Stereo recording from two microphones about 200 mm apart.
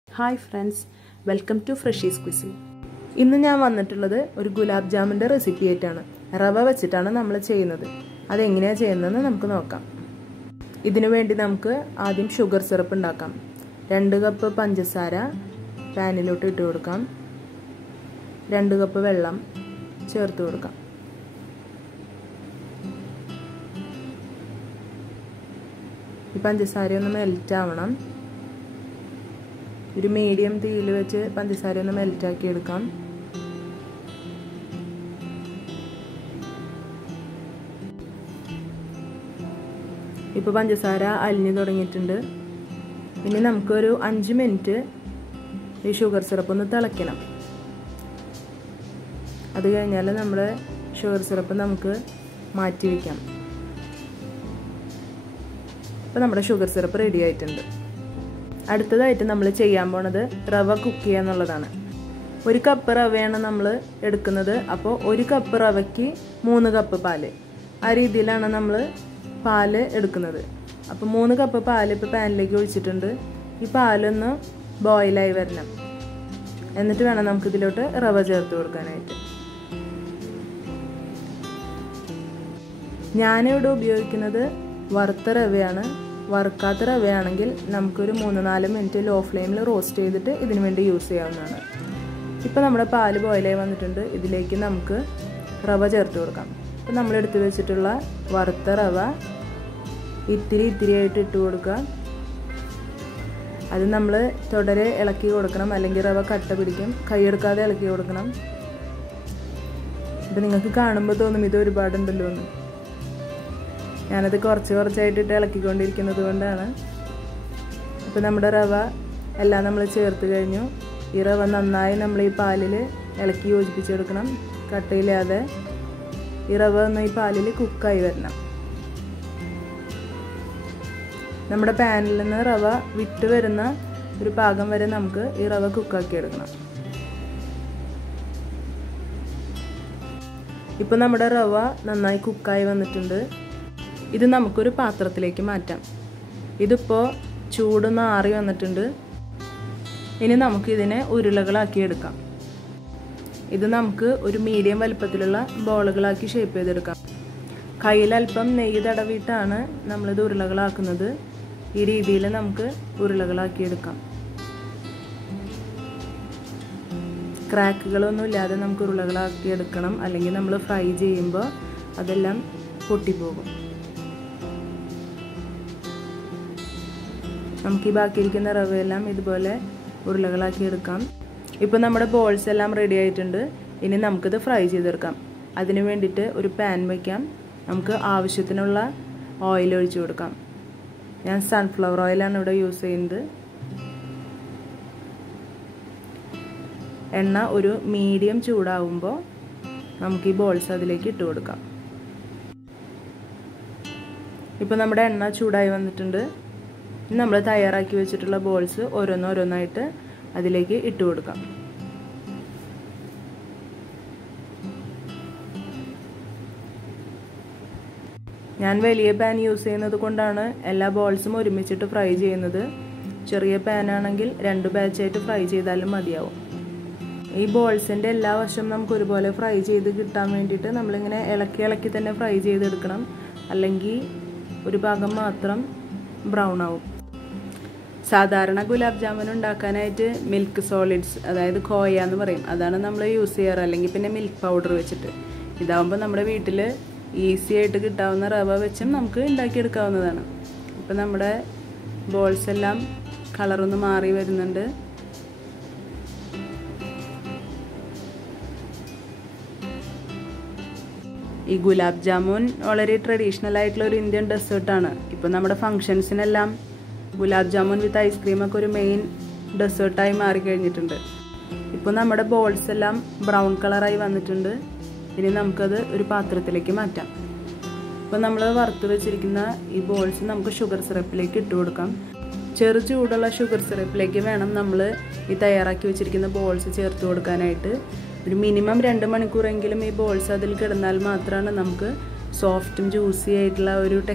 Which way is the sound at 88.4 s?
15° left (ahead or behind).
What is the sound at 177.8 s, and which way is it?
Speech, 10° left (ahead or behind).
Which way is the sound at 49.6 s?
10° left (ahead or behind).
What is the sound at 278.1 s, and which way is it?
Speech, 5° left (ahead or behind).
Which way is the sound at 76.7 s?
15° left (ahead or behind).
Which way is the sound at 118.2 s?
10° left (ahead or behind).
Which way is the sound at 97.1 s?
10° left (ahead or behind).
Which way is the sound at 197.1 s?
5° left (ahead or behind).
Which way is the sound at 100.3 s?
15° left (ahead or behind).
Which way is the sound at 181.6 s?
5° left (ahead or behind).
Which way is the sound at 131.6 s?
15° left (ahead or behind).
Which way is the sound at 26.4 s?
15° left (ahead or behind).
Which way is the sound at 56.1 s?
10° left (ahead or behind).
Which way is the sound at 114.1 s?
10° left (ahead or behind).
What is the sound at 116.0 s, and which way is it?
Speech, centre (ahead or behind).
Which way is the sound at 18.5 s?
15° left (ahead or behind).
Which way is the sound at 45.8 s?
10° left (ahead or behind).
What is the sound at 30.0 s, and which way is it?
Speech, 15° left (ahead or behind).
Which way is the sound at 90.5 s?
15° left (ahead or behind).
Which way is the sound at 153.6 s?
Centre (ahead or behind).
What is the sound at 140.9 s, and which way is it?
A woman's voice, 10° left (ahead or behind).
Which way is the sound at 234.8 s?
Centre (ahead or behind).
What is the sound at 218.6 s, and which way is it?
Speech, 10° left (ahead or behind).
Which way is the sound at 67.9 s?
15° left (ahead or behind).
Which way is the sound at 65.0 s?
10° left (ahead or behind).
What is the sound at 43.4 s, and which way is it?
Speech, 10° left (ahead or behind).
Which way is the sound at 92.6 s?
10° left (ahead or behind).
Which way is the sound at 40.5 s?
10° left (ahead or behind).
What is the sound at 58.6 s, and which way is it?
Speech, 10° left (ahead or behind).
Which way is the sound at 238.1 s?
Centre (ahead or behind).